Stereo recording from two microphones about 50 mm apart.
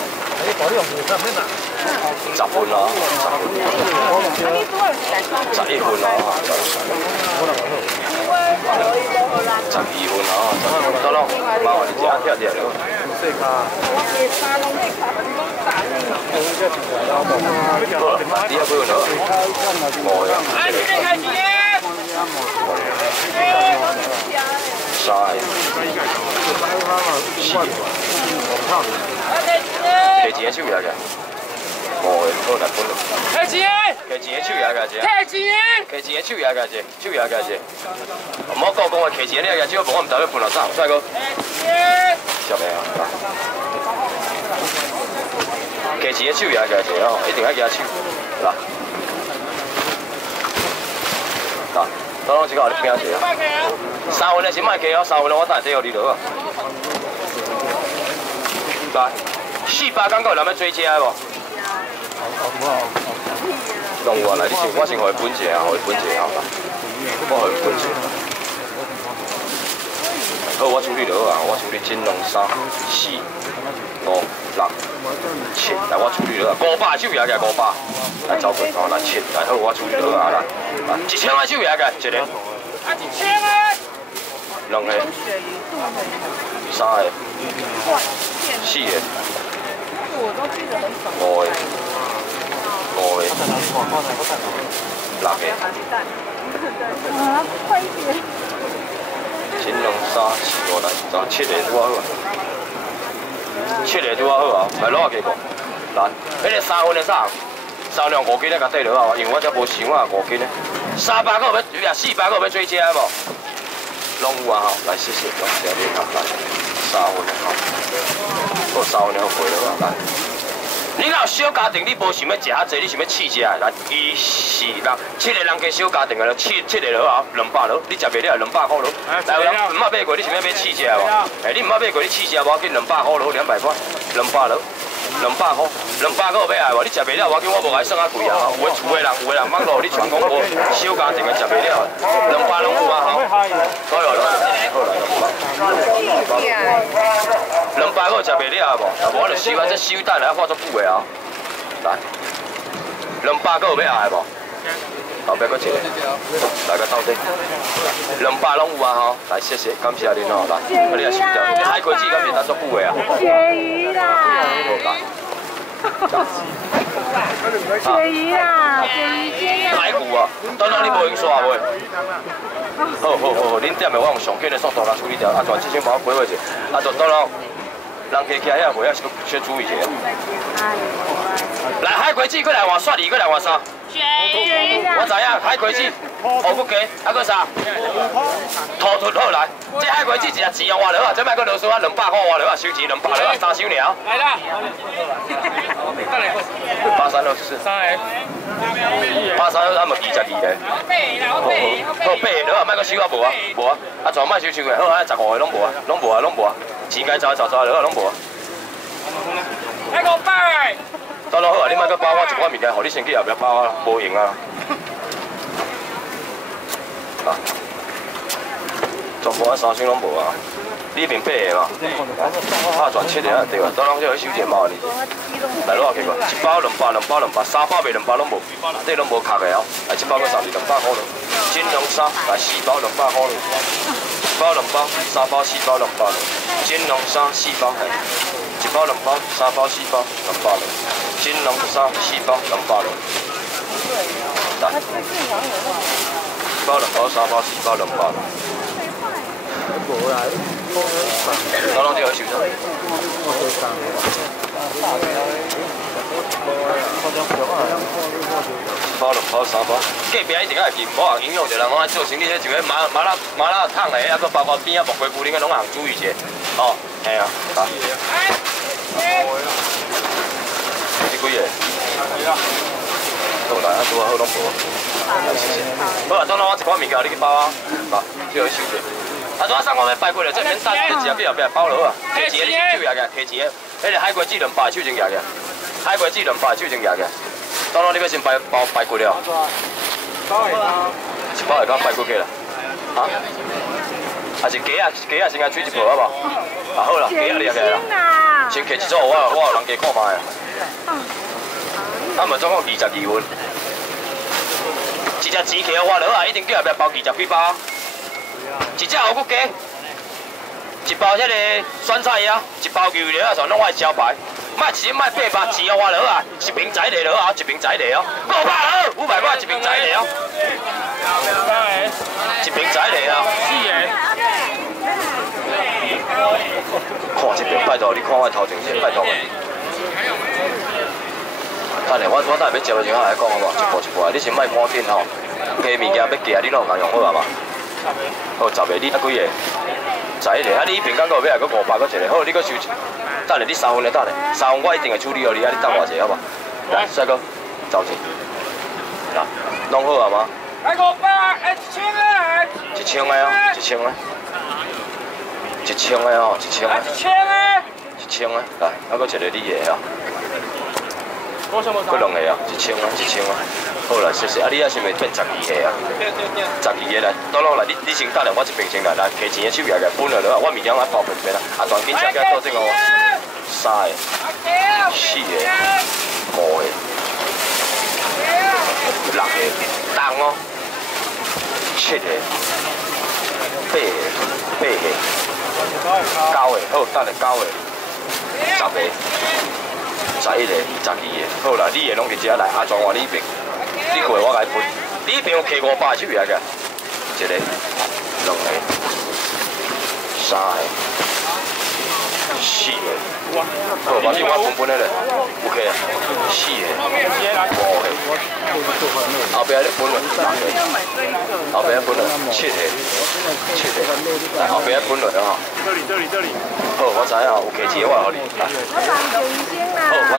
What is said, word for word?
你袋啲用住得唔得啊？十半咯，十半。嗰啲都係十二半咯，可能十二半咯，得咯。包我哋只一啲嚟咯。四卡。呢一杯咯，我呀。晒。提錢超嘢嘅，我嗰日搬。提錢。提錢超嘢嘅姐。提錢。提錢超嘢嘅姐，超嘢嘅姐。唔好講講話提錢呢個嘢，只要講唔到一半落三，再講。收未啊？提錢超嘢嘅姐咯，一定係幾多超？嗱，嗱，當當只講你邊一隻啊？三碗你先買幾多？三碗我等下先有呢度啊。來。四百感覺有咩追車無？龍運嚟，你先，我先去搬車啊，去搬車啊，我去搬車。好，我處理到啊，我處理金龍三四五六七，但我處理到啊，五百手嘢嘅五百，來走佢講來七，但好我處理到啊啦，一千蚊手嘢嘅一個。啊，一千蚊。兩個。三個。四個。我都記得很少。五個，五個，六個。啊，快一點！金龍三四五六，就七個拄好啊！七個拄好啊！係攞下幾個？嗱，迄個三分的三，三兩五斤咧，甲底落啊！因為我只無想啊，五斤咧，三百個要，呀四百個要追車無？攏有啊！吼，來謝謝，我謝你啊，來三分的好。我三分了回了来，你若有小家庭，你无想要食遐济，你想要试食，来一四六七个人加小家庭个，七七个落啊，两百落，你食袂了两百块落。来，唔捌买过，你想要买试食无？哎，你唔捌买过，你试食无要紧，两百块落，两百块，两百落，两百块，两百块有要爱无？你食袂了，我叫我无爱算啊贵啊，有诶有诶人有诶人网络你传讲无小家庭个食袂了，两百拢有啊吼。都有了，好啦，两百个食袂了无？啊，无我就收啊，这收单来化作久的啊。来，两百个有要爱无？后壁搁一个，来个到底，两百拢有啊吼。来，谢谢，感谢恁吼，来，啊你也收掉，海葵子敢变当作久的啊？鳕鱼啦。好来。鳕鱼啦，鳕鱼煎啊。排骨啊，等等你无用刷袂？好好好好，恁店的我用上紧的速度来处理掉，啊，全之前帮我规划者，啊，就等咯。人客徛遐袂，还是先注意一下。来海葵子，过来换雪梨，过来换啥？我知影海葵子，乌骨鸡，啊，搁啥？兔兔好来，这海葵子一只钱用换落啊，这摆搁啰嗦啊，两百块换落啊，收钱两百落啊，三收尔。来啦。八三六四。三个。八三六，咱无二十二个。好好，好八个落啊，莫搁收啊无啊，无啊，啊全莫收收个，好啊，十五个拢无啊，拢无啊，拢无啊。钱该找找找落啊，拢无啊。来五百。得咯好啊，你莫搁包我一寡物件，互你先去后壁包啊，无用啊。啊。 全部啊，三箱拢无啊。里面八个嘛，啊，全七个啊，对吧？当然叫收钱嘛，你来偌去吧，一包两百，两包两百，三百卖两百拢无，这拢无壳的哦，啊，一包个三是两百块咯。金龙衫来四包两百块咯，一包两包，三包四包两百咯。金龙衫四包系，一包两包，三包四包两百咯。金龙衫四包两百咯。来，一包两包，三包四包两百咯。无啦。 老老啲有少少。我最生。包两包三包，隔壁一定爱见，无人影响着人。我爱做生意，迄就迄麻麻辣麻辣烫的，还佫包括边仔木瓜布，恁个拢行注意者。哦，系啊，来。这几个？好来，啊，拄好好拢无。好啊，等我一款物件你去包啊，来，最好收者。 啊！拄仔送我要拜过了，这免等，摕钱边后边包落啊，摕钱你手举个，摕钱，迄个海龟子两百手前举个，海龟子两百手前举个，当然你要先拜包拜过了。包会当，一包会当拜过去啦，啊？还是鸡啊？鸡啊先来吹一泡好无？啊好啦，鸡啊掠起来啦，先摕一组，我我有人加看卖啊。啊，咪总共二十二份，一只钱摕我落啊，一定叫后壁包二十几包。 一只乌骨鸡，一包迄个酸菜鸭，一包牛肉啊，全拢我招牌。卖钱卖八百，钱我落啊，一瓶仔嚟落啊，一瓶仔嚟哦，五百哦，五百块一瓶仔嚟哦。一瓶仔嚟啊。四个。看这边，拜托你看我头前先，拜托。等下我我等下要接的时候来讲好无？一步一步，你先卖赶紧吼。加物件要加，你拢有用好吧嘛？ 好，十个你啊几个？十一个，啊你迄边敢搁要来搁五百搁一个，好，你搁收，等下你三份来等下，三份我一定会处理好你，啊你等我一下好无？来，帅哥，走钱，来，弄好啊吗？来五百，一千个，一千个哦，一千个，一千个哦，一千个，一千个，一千个，来，啊搁一个你的哦，搁两个啊，一千个，一千个。 好啦，谢谢。啊，你啊是咪变十二个啊？十二个来，倒落来，你你先等下，我一边先来，来，摕钱的手举个，分落落，我物件我包平平啦。啊，全紧吃起倒正哦。三个，四个，五个，六个，重哦。七个，八个，八个，九个，好，等下九个，十个，十一个，十二个，好啦，你的拢伫遮来，阿庄我你边。 你过我来分，你迄边有摕五百手举个，一个、两个、三个、四个，好，反正我分分的咧 ，OK 啊，四个、五个，后壁咧分了，后壁分了，七个，七个，来后壁分了吼。这里这里这里。好，我知影，有摕钱我互你。好。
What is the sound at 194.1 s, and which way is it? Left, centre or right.
Speech, centre.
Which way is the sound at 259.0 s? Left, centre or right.
Centre.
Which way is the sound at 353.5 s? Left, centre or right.
Centre.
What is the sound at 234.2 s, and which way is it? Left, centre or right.
Speech, centre.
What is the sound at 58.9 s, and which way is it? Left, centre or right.
Speech, right.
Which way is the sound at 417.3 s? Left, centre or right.
Centre.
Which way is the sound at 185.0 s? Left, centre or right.
Right.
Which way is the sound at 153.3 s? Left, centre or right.
Right.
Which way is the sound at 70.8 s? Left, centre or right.
Right.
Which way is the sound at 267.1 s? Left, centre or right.
Centre.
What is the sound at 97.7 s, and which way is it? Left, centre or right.
Speech, left.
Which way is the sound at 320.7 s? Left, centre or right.
Centre.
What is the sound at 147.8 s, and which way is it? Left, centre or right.
Speech, centre.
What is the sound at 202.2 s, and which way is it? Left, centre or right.
Speech, right.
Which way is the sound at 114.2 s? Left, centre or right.
Right.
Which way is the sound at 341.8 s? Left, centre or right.
Centre.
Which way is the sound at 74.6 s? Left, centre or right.
Right.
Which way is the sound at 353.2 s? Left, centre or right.
Centre.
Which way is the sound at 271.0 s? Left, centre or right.
Centre.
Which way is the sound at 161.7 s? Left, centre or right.
Right.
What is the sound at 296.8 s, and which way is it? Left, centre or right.
Speech, centre.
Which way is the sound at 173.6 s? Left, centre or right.
Right.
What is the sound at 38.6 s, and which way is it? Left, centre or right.
Speech, centre.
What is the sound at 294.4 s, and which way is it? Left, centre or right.
Speech, left.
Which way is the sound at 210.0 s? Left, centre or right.
Centre.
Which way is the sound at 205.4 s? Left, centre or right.
Centre.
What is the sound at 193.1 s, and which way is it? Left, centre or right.
Speech, centre.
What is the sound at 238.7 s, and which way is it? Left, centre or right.
Speech, centre.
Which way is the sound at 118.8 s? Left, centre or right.
Right.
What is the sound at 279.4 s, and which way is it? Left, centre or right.
Speech, right.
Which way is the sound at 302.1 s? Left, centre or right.
Centre.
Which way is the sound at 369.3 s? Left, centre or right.
Centre.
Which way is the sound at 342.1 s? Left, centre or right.
Centre.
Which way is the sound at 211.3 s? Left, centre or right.
Centre.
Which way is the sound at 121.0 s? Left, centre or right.
Right.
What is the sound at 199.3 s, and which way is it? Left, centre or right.
Speech, right.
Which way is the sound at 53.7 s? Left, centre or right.
Right.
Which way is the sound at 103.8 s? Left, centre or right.
Right.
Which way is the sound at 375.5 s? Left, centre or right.
Centre.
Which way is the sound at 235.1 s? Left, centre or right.
Right.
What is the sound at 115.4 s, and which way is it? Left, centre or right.
Speech, centre.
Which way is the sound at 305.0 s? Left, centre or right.
Right.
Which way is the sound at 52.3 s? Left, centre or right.
Centre.